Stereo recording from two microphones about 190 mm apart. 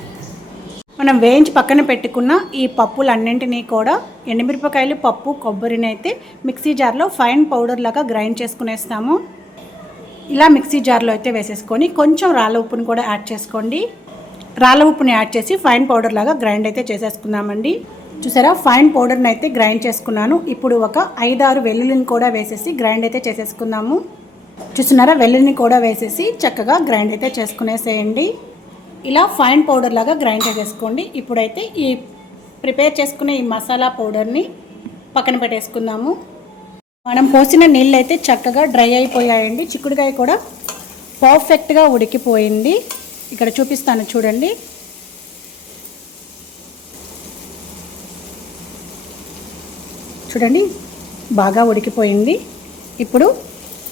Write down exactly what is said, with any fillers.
మనం వేయించి పక్కన పెట్టుకున్న ఈ పప్పులన్నింటినీ కూడా ఎండుమిరపకాయలు, పప్పు, కొబ్బరిని అయితే మిక్సీ జార్లో ఫైన్ పౌడర్ లాగా గ్రైండ్ చేసుకునేస్తాము. ఇలా మిక్సీ జార్లో అయితే వేసేసుకొని కొంచెం రాళ్ళ ఉప్పుని కూడా యాడ్ చేసుకోండి. రాళ్ళ ఉప్పుని యాడ్ చేసి ఫైన్ పౌడర్ లాగా గ్రైండ్ అయితే చేసేసుకుందామండి. చూసారా, ఫైన్ పౌడర్ని అయితే గ్రైండ్ చేసుకున్నాను. ఇప్పుడు ఒక ఐదారు వెల్లుల్లిని కూడా వేసేసి గ్రైండ్ అయితే చేసేసుకుందాము. చూస్తున్నారా, వెల్లుల్లిని కూడా వేసేసి చక్కగా గ్రైండ్ అయితే చేసుకునేసేయండి. ఇలా ఫైన్ పౌడర్ లాగా గ్రైండ్ చేసేసుకోండి. ఇప్పుడైతే ఈ ప్రిపేర్ చేసుకునే ఈ మసాలా పౌడర్ని పక్కన పెట్టేసుకుందాము. మనం పోసిన నీళ్ళు అయితే చక్కగా డ్రై అయిపోయాయండి. చిక్కుడుకాయ కూడా పర్ఫెక్ట్గా ఉడికిపోయింది. ఇక్కడ చూపిస్తాను చూడండి. చూడండి బాగా ఉడికిపోయింది. ఇప్పుడు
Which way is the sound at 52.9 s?
45° left (ahead or behind).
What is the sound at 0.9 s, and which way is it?
Speech, centre (ahead or behind).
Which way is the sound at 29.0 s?
30° left (ahead or behind).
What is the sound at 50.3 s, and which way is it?
Speech, 20° left (ahead or behind).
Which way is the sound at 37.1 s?
35° left (ahead or behind).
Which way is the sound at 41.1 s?
50° left (ahead or behind).